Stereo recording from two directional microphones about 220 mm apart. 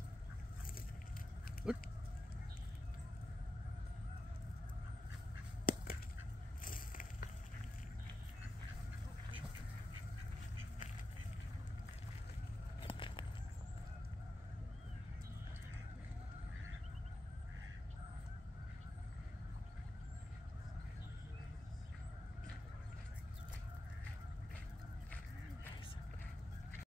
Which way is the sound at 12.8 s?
20° left (ahead or behind).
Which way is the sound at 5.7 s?
40° left (ahead or behind).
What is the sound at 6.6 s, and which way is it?
Crushing, 40° left (ahead or behind).